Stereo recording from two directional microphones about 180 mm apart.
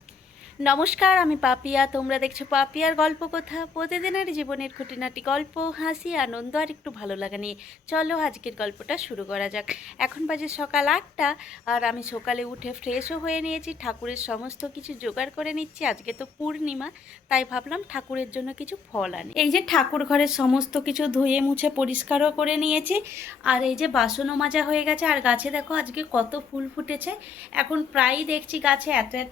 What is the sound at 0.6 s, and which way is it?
Speech, 5° right (ahead or behind).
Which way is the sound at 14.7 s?
5° right (ahead or behind).